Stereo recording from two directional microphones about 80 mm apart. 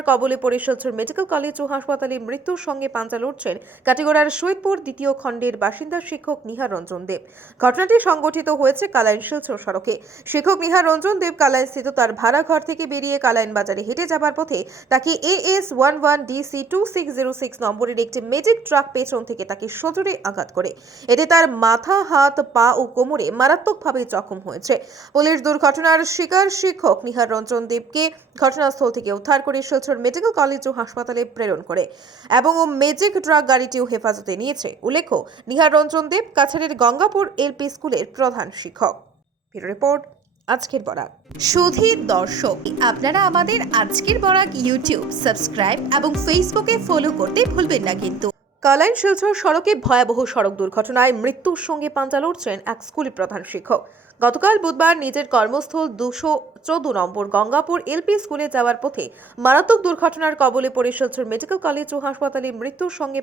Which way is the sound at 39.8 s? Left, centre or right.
Right.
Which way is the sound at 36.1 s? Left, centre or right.
Right.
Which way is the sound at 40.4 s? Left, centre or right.
Right.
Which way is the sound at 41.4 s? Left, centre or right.
Right.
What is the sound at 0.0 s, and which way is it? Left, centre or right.
A woman's voice, right.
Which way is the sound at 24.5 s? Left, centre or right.
Right.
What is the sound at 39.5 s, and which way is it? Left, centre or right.
A woman's voice, right.